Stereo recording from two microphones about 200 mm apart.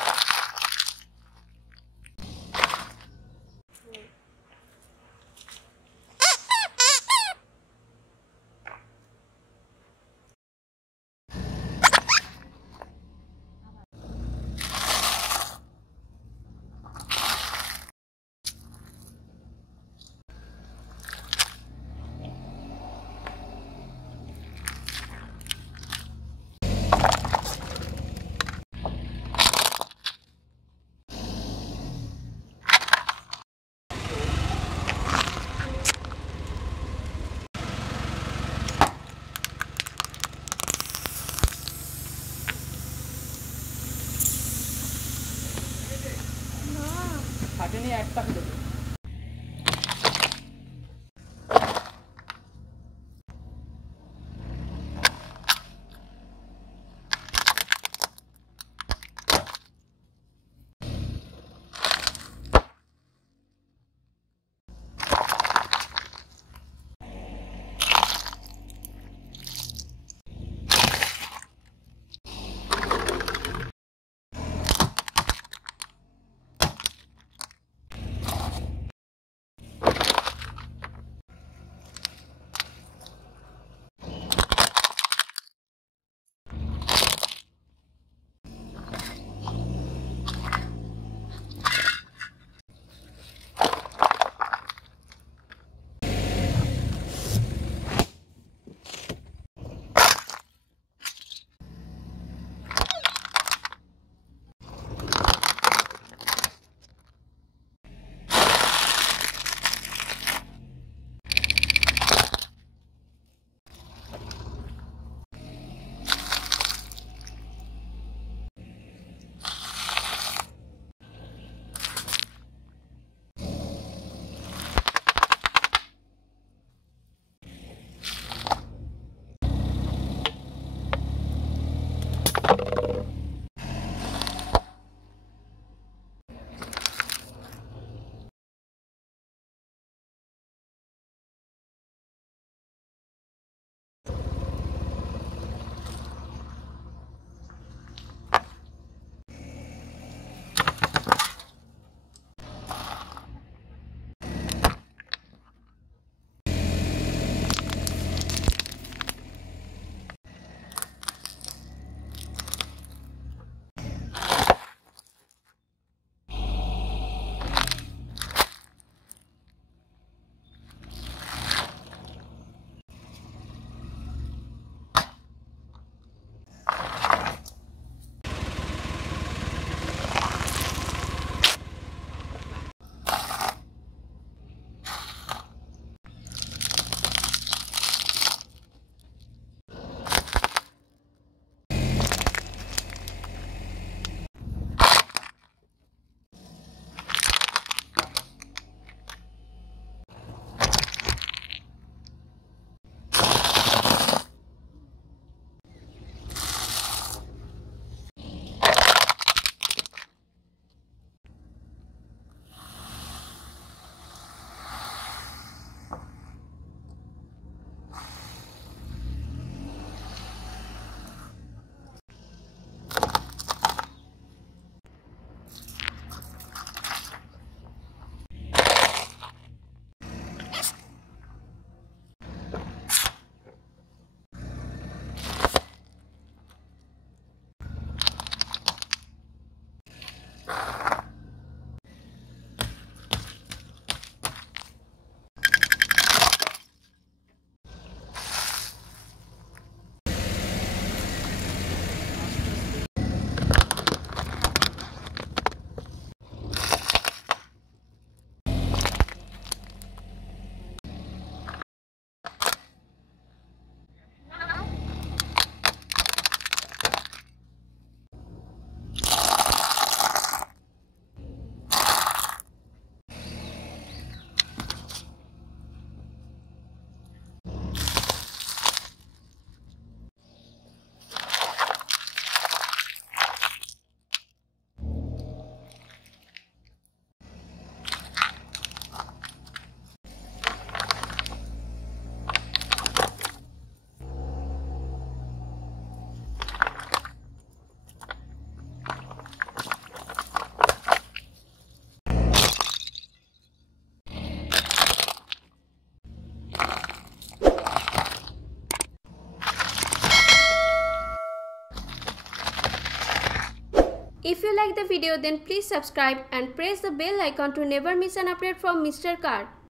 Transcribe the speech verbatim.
ini ektak gitu. If you like the video, then please subscribe and press the bell icon to never miss an update from Mister Car.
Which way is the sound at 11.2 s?
45° left (ahead or behind).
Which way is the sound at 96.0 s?
50° left (ahead or behind).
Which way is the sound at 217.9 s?
10° left (ahead or behind).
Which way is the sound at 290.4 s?
Centre (ahead or behind).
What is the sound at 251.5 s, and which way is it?
Vehicle, 50° left (ahead or behind).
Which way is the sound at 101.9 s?
45° left (ahead or behind).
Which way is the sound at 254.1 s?
5° left (ahead or behind).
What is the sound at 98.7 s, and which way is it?
Vehicle, 35° left (ahead or behind).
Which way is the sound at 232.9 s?
10° left (ahead or behind).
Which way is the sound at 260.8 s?
45° left (ahead or behind).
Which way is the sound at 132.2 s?
Centre (ahead or behind).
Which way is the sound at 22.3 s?
50° left (ahead or behind).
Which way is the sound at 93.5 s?
5° right (ahead or behind).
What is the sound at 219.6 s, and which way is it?
Vehicle, 50° left (ahead or behind).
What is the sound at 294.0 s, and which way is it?
Rumble, 45° left (ahead or behind).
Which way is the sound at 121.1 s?
45° left (ahead or behind).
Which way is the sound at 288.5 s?
10° left (ahead or behind).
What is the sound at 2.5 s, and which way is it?
Walk, centre (ahead or behind).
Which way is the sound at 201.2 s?
30° left (ahead or behind).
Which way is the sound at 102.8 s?
Centre (ahead or behind).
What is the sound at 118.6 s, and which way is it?
Music, 45° left (ahead or behind).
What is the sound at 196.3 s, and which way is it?
Vehicle, 40° left (ahead or behind).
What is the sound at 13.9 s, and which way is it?
Vehicle, 50° left (ahead or behind).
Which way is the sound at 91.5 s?
5° left (ahead or behind).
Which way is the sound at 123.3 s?
45° left (ahead or behind).